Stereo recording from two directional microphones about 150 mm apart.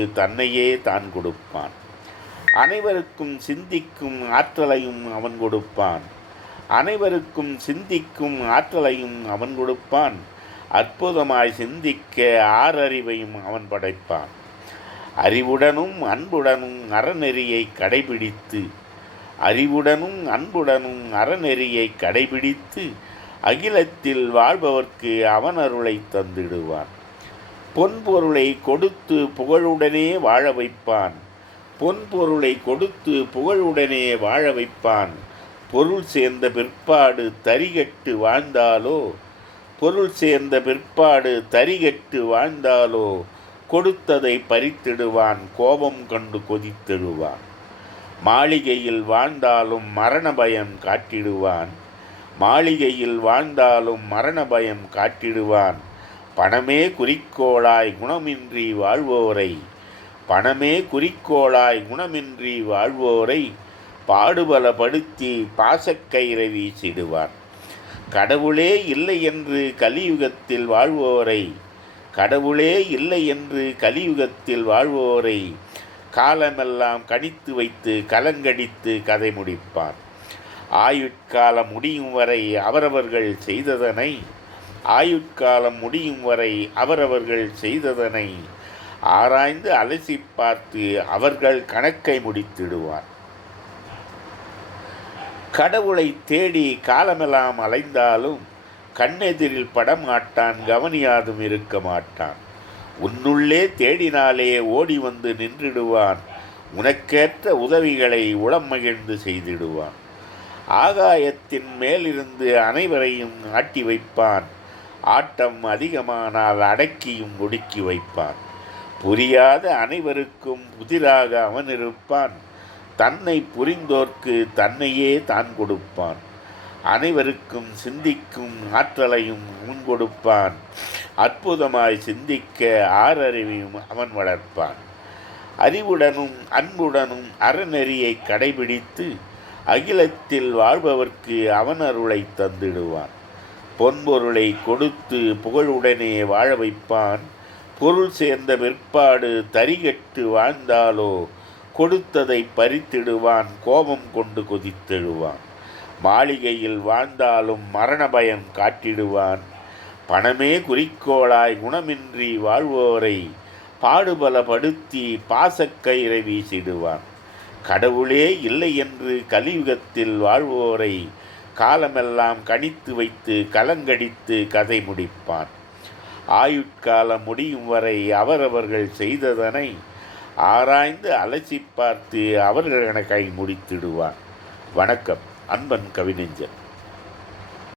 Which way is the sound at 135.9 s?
35° left (ahead or behind).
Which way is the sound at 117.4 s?
40° left (ahead or behind).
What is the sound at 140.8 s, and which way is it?
Speech, 35° left (ahead or behind).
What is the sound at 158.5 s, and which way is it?
Speech, 40° left (ahead or behind).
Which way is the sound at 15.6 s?
30° left (ahead or behind).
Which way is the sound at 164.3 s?
35° left (ahead or behind).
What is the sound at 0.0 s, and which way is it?
Speech, 35° left (ahead or behind).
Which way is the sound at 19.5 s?
35° left (ahead or behind).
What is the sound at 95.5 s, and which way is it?
Speech, 35° left (ahead or behind).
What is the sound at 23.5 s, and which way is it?
Speech, 35° left (ahead or behind).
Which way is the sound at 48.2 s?
35° left (ahead or behind).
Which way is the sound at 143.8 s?
30° left (ahead or behind).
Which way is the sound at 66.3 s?
40° left (ahead or behind).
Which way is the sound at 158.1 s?
50° left (ahead or behind).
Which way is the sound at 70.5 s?
35° left (ahead or behind).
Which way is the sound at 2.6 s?
30° left (ahead or behind).